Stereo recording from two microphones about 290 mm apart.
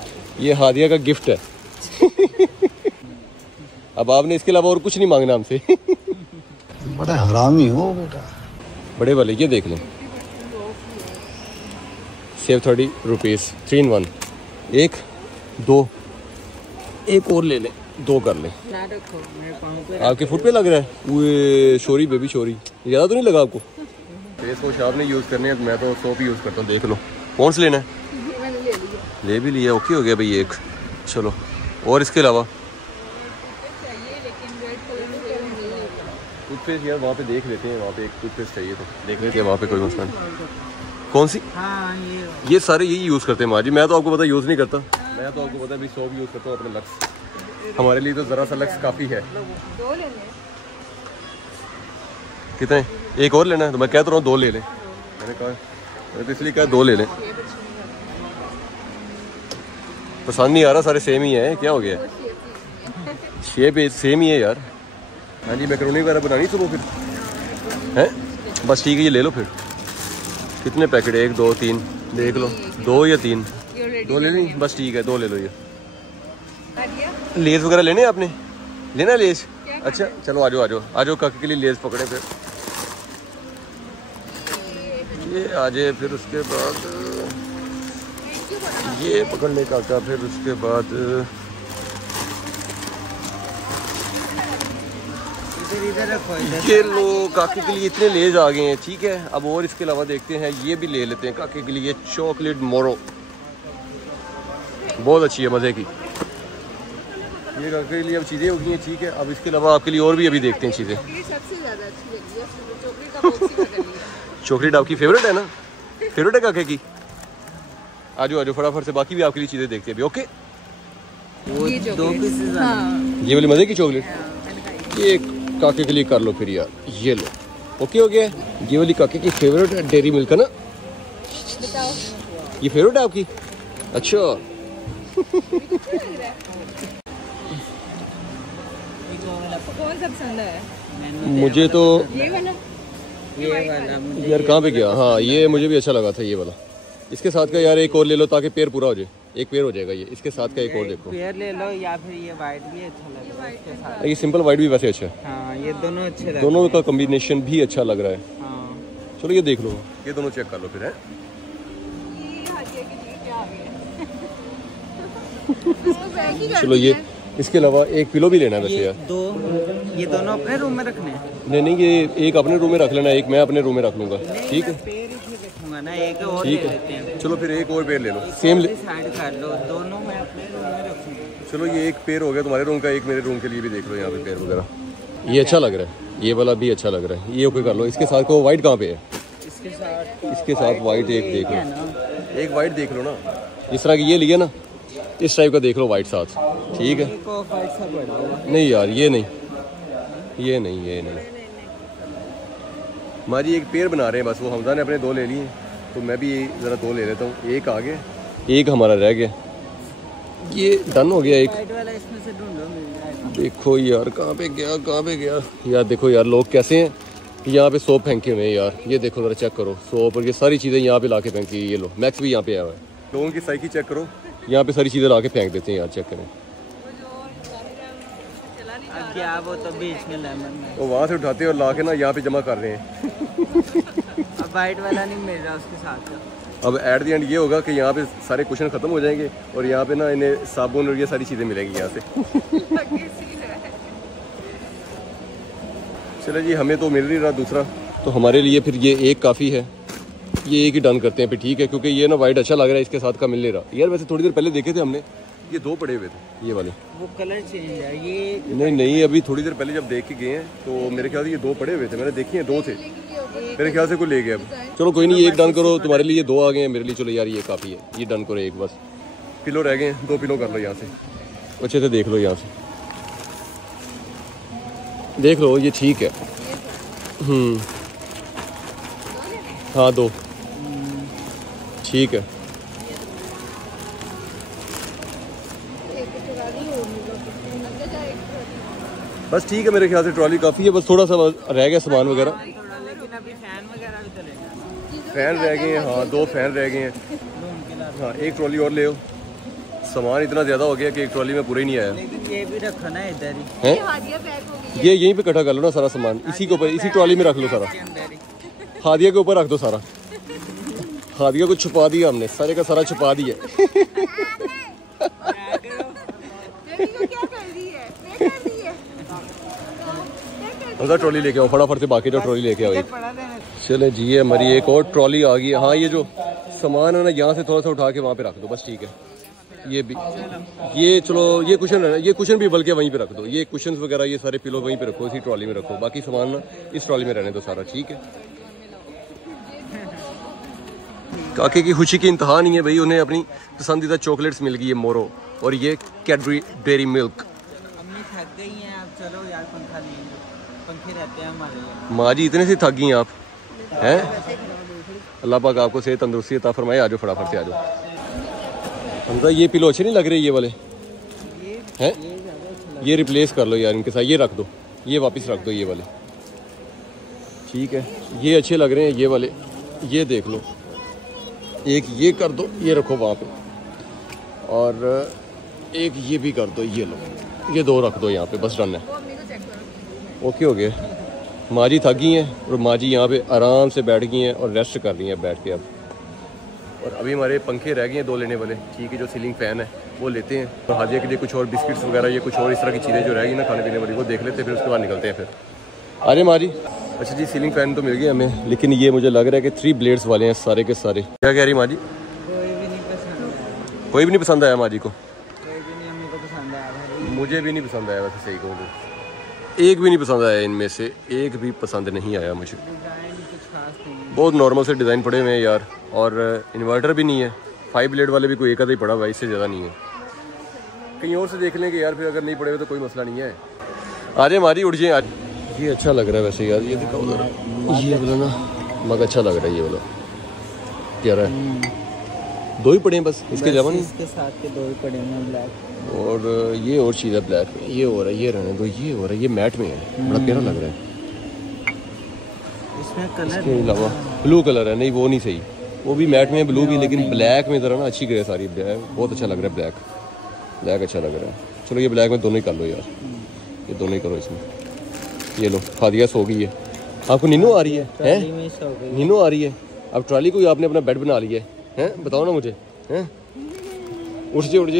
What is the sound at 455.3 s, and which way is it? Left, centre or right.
A man's voice, centre.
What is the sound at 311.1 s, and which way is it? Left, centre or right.
Speech, centre.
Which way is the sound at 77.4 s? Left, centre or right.
Centre.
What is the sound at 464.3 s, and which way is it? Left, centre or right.
A man's voice, centre.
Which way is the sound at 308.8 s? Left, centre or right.
Centre.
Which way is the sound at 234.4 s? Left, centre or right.
Centre.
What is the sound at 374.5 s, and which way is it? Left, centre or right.
Speech, centre.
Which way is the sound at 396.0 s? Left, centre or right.
Centre.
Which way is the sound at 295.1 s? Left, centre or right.
Centre.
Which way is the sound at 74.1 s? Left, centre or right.
Centre.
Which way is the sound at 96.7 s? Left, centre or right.
Centre.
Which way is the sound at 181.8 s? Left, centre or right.
Centre.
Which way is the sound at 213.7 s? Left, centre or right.
Centre.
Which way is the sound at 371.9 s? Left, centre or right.
Centre.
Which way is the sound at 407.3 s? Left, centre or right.
Centre.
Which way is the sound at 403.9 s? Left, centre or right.
Centre.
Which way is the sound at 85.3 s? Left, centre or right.
Centre.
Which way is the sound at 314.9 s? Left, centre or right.
Centre.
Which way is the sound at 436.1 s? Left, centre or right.
Centre.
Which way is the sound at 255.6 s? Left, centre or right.
Centre.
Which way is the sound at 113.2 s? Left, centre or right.
Centre.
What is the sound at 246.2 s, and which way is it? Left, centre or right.
Speech, centre.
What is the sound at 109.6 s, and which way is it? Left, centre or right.
Speech, centre.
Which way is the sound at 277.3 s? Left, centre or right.
Centre.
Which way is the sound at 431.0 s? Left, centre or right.
Centre.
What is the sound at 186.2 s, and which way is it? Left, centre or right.
Speech, centre.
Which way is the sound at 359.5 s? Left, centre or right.
Centre.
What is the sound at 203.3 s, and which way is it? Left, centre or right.
Speech, centre.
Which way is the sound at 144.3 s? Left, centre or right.
Centre.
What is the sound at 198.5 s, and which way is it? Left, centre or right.
Speech, centre.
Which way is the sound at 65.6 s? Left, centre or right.
Centre.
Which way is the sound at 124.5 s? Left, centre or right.
Centre.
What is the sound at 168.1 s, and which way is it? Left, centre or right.
A man's voice, centre.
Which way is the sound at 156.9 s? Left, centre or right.
Centre.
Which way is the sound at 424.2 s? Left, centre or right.
Centre.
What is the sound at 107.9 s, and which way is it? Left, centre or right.
Speech, centre.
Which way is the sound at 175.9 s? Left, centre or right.
Centre.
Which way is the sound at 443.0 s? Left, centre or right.
Centre.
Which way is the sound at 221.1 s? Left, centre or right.
Centre.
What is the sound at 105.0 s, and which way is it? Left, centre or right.
Speech, centre.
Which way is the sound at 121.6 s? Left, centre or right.
Centre.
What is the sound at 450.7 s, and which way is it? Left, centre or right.
A man's voice, centre.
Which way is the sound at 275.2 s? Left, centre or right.
Centre.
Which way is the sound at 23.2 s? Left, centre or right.
Centre.